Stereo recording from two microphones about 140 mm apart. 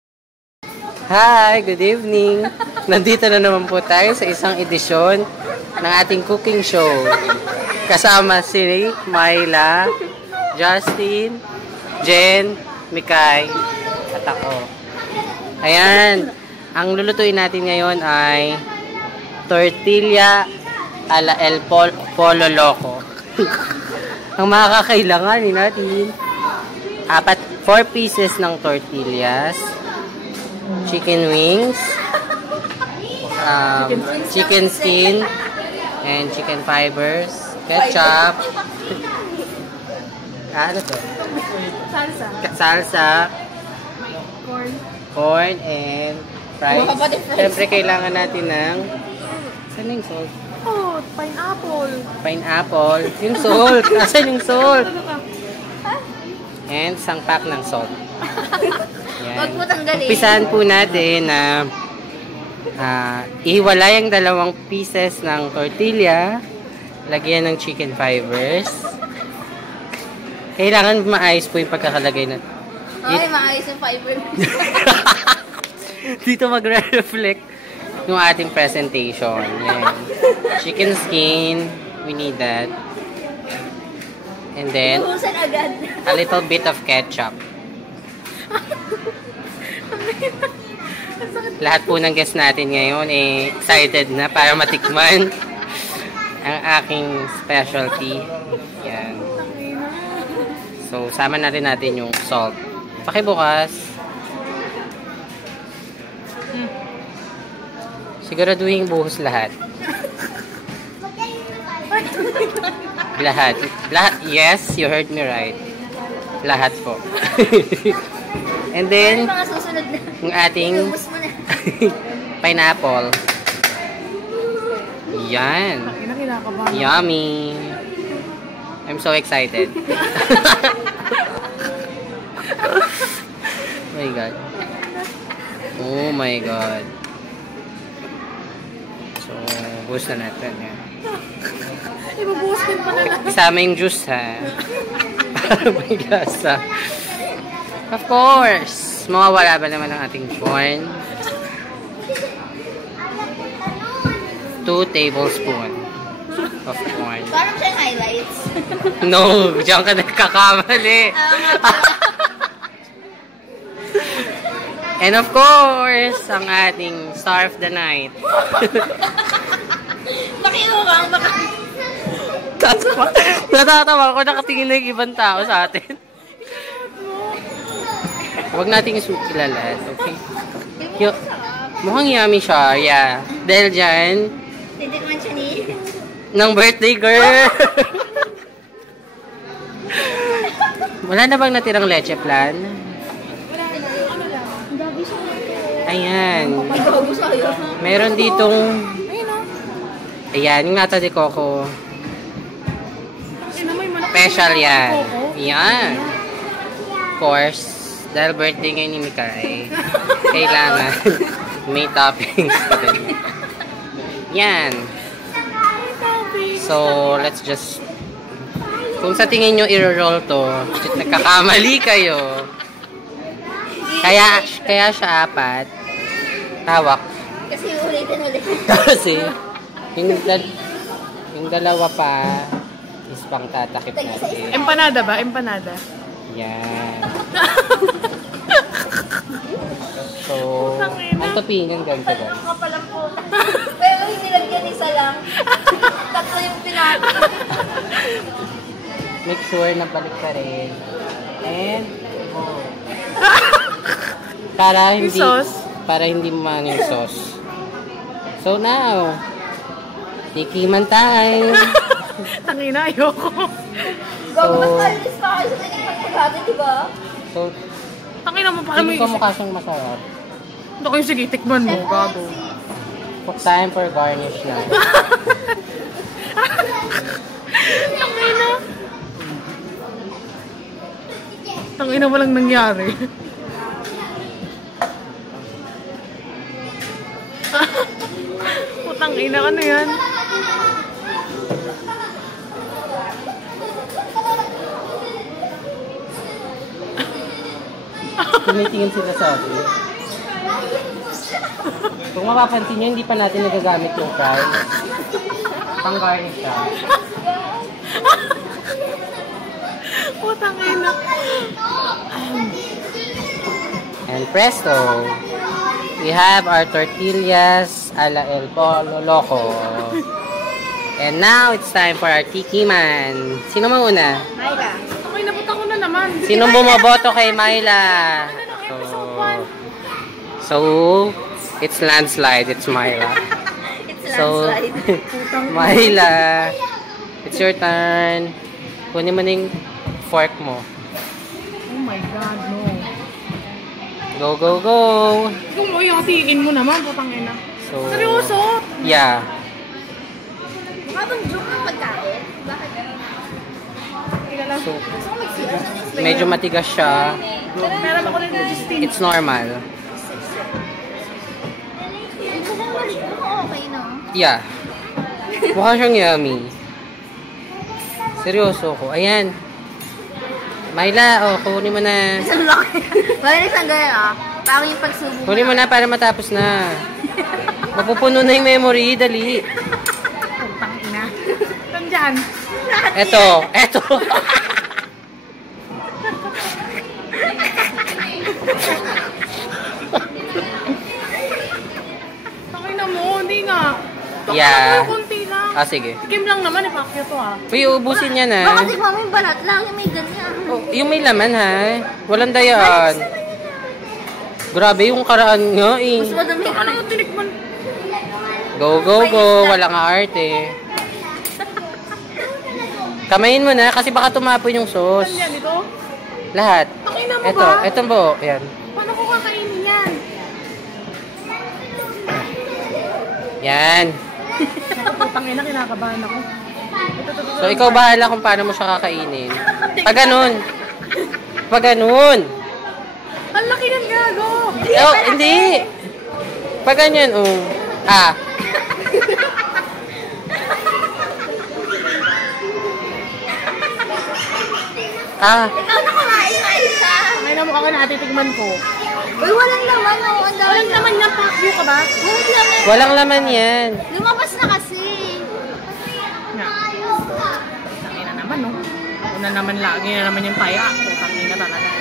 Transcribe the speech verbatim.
Hi! Good evening! Nandito na naman po tayo sa isang edisyon ng ating cooking show. Kasama si Myla, Justin, Jen, Mikay, at ako. Ayan! Ang lulutuin natin ngayon ay tortilla ala el pol polo loco. Ang makakailanganin natin, apat, four pieces ng tortillas, chicken wings, um, chicken skin, and chicken fibers, ketchup, ah, ano to? Salsa. Salsa, corn, corn, and fries. Siyempre, kailangan natin ng, saan yung salt? Oh, pineapple. Pineapple. Yung salt. Asan yung salt? And isang pack ng salt. Yan. Huwag mo tanggalin. Umpisahan po natin na uh, ihiwalay ang dalawang pieces ng tortilla. Lagyan ng chicken fibers. Kailangan maayos po yung pagkakalagay na. Ay, maayos yung fibers. Dito magre-reflect yung ating presentation. Yan. Chicken skin. We need that. And then, a little bit of ketchup. Lahat po ng guests natin ngayon eh, excited na para matikman ang aking specialty. Yan. So, sama na rin natin yung salt. Pakibukas. Siguraduhin buhos lahat. Lahat. Lahat. Yes, you heard me right. Lahat po. And then, yung ating pineapple. Yan. Yummy. I'm so excited. Oh my God. Oh my God. So, buhos na natin. Yan. Ibubuhos din pa na natin. Isama yung juice, ha? Para may lasa. Of course! Mawawala ba naman ang ating corn? Two tablespoons of corn. Parang siyang highlights. No! Diyan ka nagkakamali. And of course, ang ating star of the night. Nakinuha ang baka. Natatawa ko, nakatingin na yung ibang tao sa atin. Huwag natin kilala. Okay? Yung, mukhang yummy siya. Yeah. Dahil dyan, titikman siya ni? Ng birthday girl. Wala na bang natirang leche plan? Ayan. Meron ditong, ayan, yung nata de coco. Special yan. Yan. Of course, dahil birthday ngayon ni Mikay, kailangan may toppings. Yan. So, let's just, kung sa tingin nyo i-roll to, nagkakamali kayo. Kaya, kaya siya apat. Tawak. Kasi ulitin ulit. Kasi, yung, dal yung dalawa pa, is pang tatakip natin. Empanada ba? Empanada? Yan. So, ang tapingan ganito guys. Ang kapalang po. Pero hindi nilagyan isa lang. Tatlo yung pinati. Make sure na balik ka rin. And, oh. Para hindi, para hindi man yung sauce. So now, tikiman time. Tangina, ayoko. So, so, tangina mo pa kami. Hindi ko mukha siyang masarap. Ito kayo, sige, tikman mo. Gago. Time for garnish na. Tangina. Tangina walang nangyari. Putang ina, ano yan? Tumitingin sila sa atin. Kung mapapansin nyo, hindi pa natin nagagamit yung fries. Pang-garnish siya. Putang ina. And presto! We have our tortillas a la El Loco. And now, it's time for our tikiman. Sino mauna? Myla. Okay, nabuta ko na naman. Sino bumoboto kay Myla? So, so, it's landslide. It's Myla. It's landslide. So, Myla, it's your turn. Kunin mo na yung fork mo. Oh my God, no. Go, go, go! Kung mo yung tiin mo naman, putangin na. So, seryoso? Yeah. Bakit joke ng pagkain? Bakit? So, medyo matigas siya. It's normal. Okay, no? Yeah. Mukha siyang yummy. Seryoso ko. Ayan. Myla, oh, kunin mo na. Isang laki. Malinis ang ganyan, ah. Parang yung pagsubok. Kunin mo na para matapos na. Mapupuno na yung memory, dali. Putang ina. Tandyan. Eto, eto. Pakina mo, hindi nga. Yeah. Kunti lang. Ah, sige. Tikim lang naman, ipakyo to, ah. Uy, uubusin niya na. Baka tignan mo yung balat lang, yung may ganyan. Oh, yung may laman, ha? Walang dayaan. Grabe yung karaan nga, eh. Mas madami. Ano yung tinikman? Go, go, go. Walang arte. Kamayin mo na, kasi baka tumapon yung sauce. Ano yan, ito? Lahat. Pakina mo ito, ba? Ito po, yan. Paano ko kakainin yan? Yan. Putangina, kinakabahan ako. So, ikaw bahala kung paano mo siya kakainin. Pag ganun. Pag ganun. Ang laki ng gago. Oh, hindi. Pag ganyan, oh. Ah. Ah. Ikaw na kumain, Marisa. May namukha ka na atitigman ko. Uy, walang laman, oh. Walang laman niya, pakyo ka ba? Walang laman. Walang laman yan. Lumabas na kasi. Nga. Tangina naman, no? Una naman lagi na naman yung paya. Tangina talaga.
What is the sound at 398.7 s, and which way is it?
Speech, 20° left (ahead or behind).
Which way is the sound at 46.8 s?
45° left (ahead or behind).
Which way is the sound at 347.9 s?
10° right (ahead or behind).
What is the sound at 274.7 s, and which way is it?
Speech, 5° left (ahead or behind).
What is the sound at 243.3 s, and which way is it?
Speech, 5° left (ahead or behind).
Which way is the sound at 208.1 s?
5° right (ahead or behind).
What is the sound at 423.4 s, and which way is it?
Speech, 5° left (ahead or behind).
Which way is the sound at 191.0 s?
5° right (ahead or behind).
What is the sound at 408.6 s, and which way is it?
A woman's voice, 5° left (ahead or behind).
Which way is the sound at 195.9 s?
5° left (ahead or behind).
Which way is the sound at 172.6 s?
20° right (ahead or behind).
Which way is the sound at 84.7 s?
Centre (ahead or behind).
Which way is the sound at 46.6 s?
25° right (ahead or behind).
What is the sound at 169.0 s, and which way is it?
Chuckle, 35° left (ahead or behind).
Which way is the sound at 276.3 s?
5° left (ahead or behind).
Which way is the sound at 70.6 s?
Centre (ahead or behind).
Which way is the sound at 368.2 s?
5° left (ahead or behind).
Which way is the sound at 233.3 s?
40° left (ahead or behind).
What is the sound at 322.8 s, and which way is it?
Speech, 20° left (ahead or behind).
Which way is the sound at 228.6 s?
30° left (ahead or behind).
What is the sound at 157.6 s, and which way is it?
A child's voice, 50° left (ahead or behind).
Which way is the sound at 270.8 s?
5° left (ahead or behind).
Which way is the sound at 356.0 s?
10° left (ahead or behind).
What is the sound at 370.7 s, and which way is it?
A man's voice, centre (ahead or behind).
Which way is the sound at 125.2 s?
Centre (ahead or behind).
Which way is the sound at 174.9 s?
5° right (ahead or behind).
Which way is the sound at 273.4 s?
35° left (ahead or behind).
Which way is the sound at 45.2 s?
15° right (ahead or behind).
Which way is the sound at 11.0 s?
5° left (ahead or behind).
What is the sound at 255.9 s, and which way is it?
Speech, 40° left (ahead or behind).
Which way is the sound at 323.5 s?
25° left (ahead or behind).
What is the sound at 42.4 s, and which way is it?
Speech, 15° right (ahead or behind).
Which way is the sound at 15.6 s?
10° right (ahead or behind).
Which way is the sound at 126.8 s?
5° left (ahead or behind).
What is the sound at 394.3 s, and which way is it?
A woman's voice, 5° right (ahead or behind).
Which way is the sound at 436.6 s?
Centre (ahead or behind).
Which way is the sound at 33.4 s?
25° right (ahead or behind).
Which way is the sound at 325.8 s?
5° left (ahead or behind).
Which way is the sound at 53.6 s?
5° left (ahead or behind).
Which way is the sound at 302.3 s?
40° left (ahead or behind).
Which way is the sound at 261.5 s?
10° left (ahead or behind).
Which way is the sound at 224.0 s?
Centre (ahead or behind).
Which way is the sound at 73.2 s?
25° left (ahead or behind).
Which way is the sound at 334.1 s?
10° left (ahead or behind).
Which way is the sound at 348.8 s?
15° left (ahead or behind).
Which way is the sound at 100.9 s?
10° right (ahead or behind).